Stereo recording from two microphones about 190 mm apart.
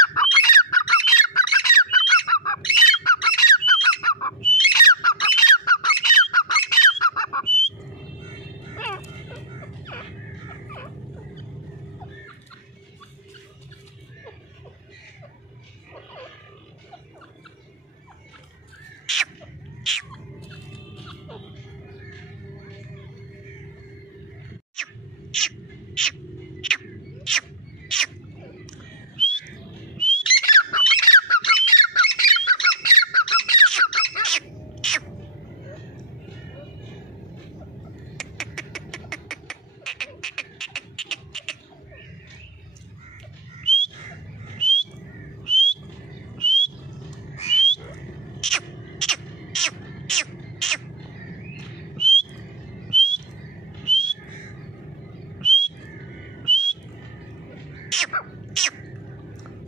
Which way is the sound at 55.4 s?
5° left (ahead or behind).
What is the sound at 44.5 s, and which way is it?
Whistling, 5° left (ahead or behind).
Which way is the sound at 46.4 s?
5° left (ahead or behind).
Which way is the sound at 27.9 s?
5° left (ahead or behind).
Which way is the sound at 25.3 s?
5° left (ahead or behind).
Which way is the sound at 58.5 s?
Centre (ahead or behind).